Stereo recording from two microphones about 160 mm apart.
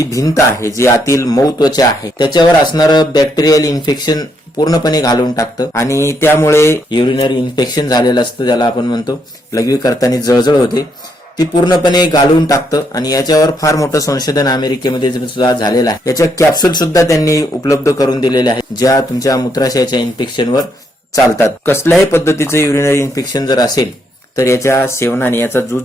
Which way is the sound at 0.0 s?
20° left (ahead or behind).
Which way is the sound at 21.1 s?
15° left (ahead or behind).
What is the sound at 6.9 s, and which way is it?
Speech, 30° left (ahead or behind).